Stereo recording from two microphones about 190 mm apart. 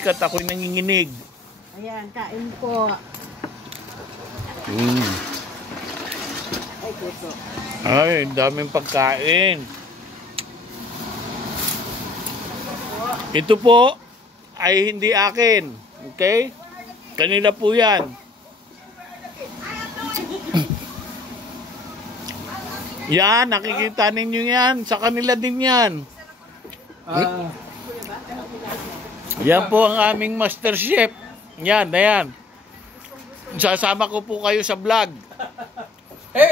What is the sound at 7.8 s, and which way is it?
Speech, 20° right (ahead or behind).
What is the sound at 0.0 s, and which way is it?
Speech, 10° right (ahead or behind).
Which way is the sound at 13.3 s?
25° right (ahead or behind).